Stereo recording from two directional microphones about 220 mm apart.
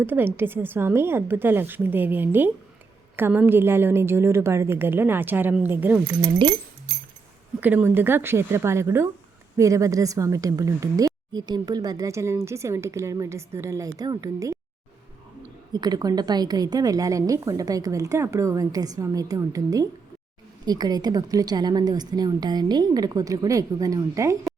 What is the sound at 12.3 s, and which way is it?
A woman's voice, 10° right (ahead or behind).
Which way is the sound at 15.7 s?
20° right (ahead or behind).